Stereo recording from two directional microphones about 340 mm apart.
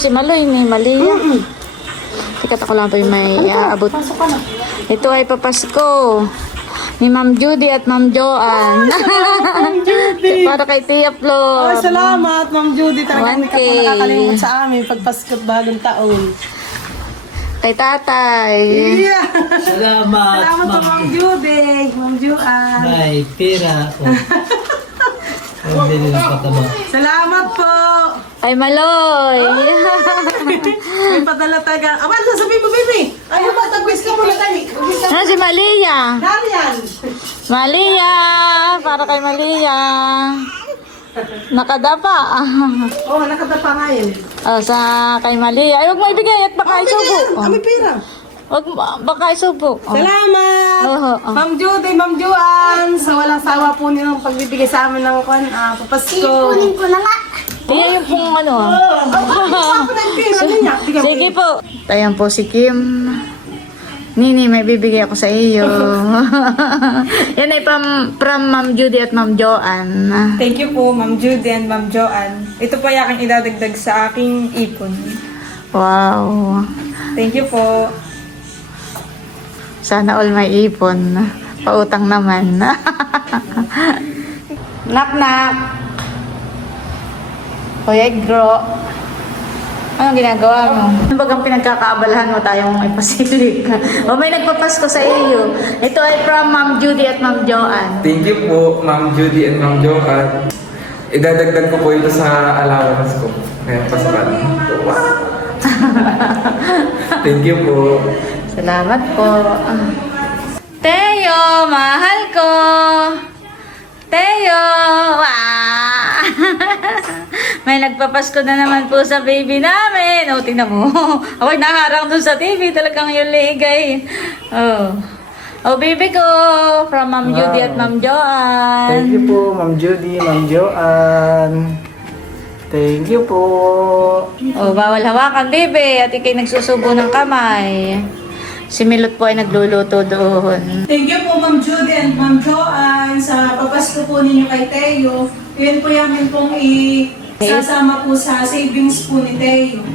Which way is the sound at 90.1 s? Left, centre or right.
Centre.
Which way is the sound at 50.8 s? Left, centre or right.
Centre.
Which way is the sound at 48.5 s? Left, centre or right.
Centre.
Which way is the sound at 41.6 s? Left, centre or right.
Centre.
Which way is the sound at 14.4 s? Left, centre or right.
Centre.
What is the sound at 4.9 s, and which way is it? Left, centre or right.
Speech, centre.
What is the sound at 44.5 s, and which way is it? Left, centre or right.
Speech, centre.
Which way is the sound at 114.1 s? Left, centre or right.
Centre.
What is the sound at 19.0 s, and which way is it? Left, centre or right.
A child's voice, right.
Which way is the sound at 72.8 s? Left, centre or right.
Centre.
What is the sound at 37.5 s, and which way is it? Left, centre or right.
Female singing, centre.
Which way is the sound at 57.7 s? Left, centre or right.
Centre.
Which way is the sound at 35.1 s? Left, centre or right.
Centre.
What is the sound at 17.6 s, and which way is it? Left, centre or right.
Speech, centre.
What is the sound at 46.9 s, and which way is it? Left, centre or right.
Speech, left.